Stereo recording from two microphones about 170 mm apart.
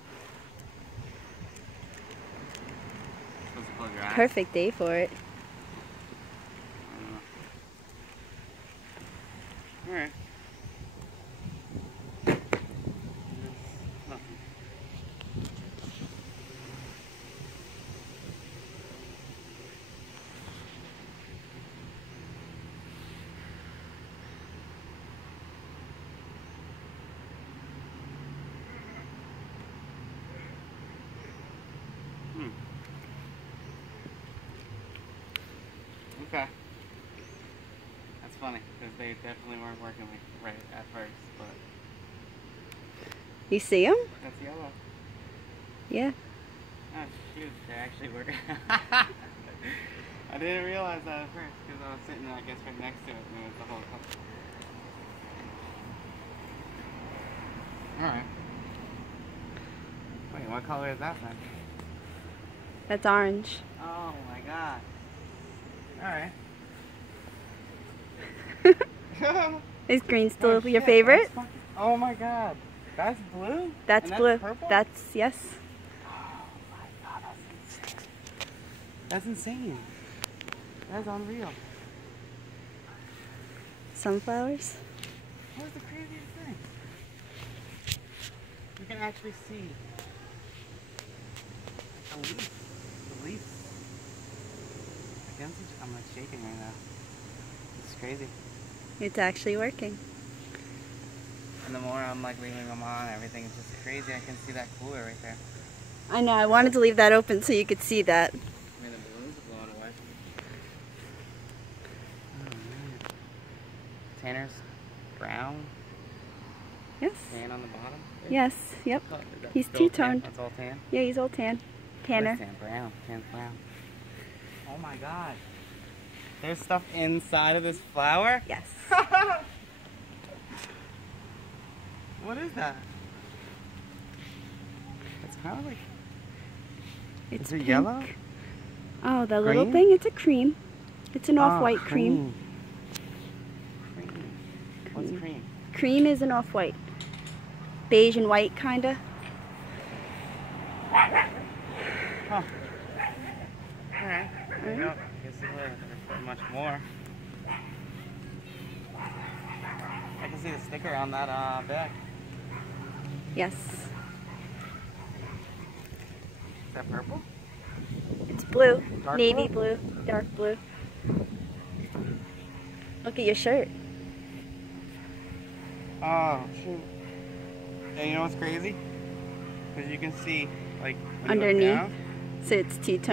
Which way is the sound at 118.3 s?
10° right (ahead or behind).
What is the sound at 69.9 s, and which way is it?
Speech, 10° right (ahead or behind).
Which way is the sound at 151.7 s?
5° right (ahead or behind).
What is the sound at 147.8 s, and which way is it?
Speech, 5° right (ahead or behind).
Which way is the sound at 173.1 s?
10° right (ahead or behind).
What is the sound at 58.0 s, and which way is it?
Speech, 75° right (ahead or behind).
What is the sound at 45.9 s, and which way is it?
Speech, centre (ahead or behind).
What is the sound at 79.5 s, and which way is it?
Speech, 40° right (ahead or behind).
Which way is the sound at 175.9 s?
10° right (ahead or behind).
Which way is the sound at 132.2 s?
Centre (ahead or behind).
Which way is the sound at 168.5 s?
10° right (ahead or behind).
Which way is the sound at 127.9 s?
15° left (ahead or behind).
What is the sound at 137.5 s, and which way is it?
Speech, 10° left (ahead or behind).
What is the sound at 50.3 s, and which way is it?
Speech, 10° right (ahead or behind).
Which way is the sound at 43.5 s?
Centre (ahead or behind).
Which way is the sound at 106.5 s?
10° right (ahead or behind).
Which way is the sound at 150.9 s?
60° left (ahead or behind).